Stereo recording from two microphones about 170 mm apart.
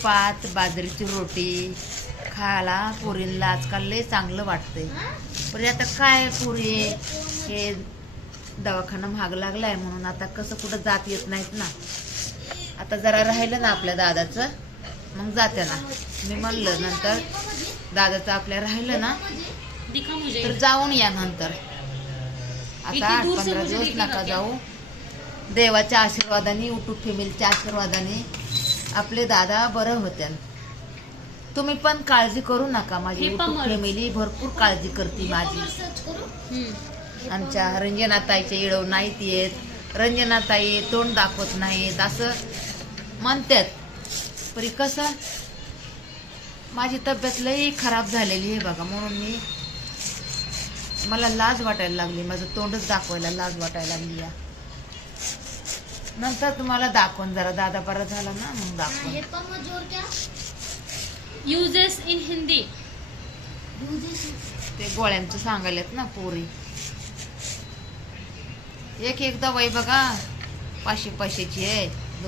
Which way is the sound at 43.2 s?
10° left (ahead or behind).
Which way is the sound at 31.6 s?
15° left (ahead or behind).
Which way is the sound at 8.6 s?
10° left (ahead or behind).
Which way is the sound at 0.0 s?
5° right (ahead or behind).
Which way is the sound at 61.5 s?
90° right.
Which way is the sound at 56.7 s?
15° left (ahead or behind).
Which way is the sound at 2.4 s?
10° right (ahead or behind).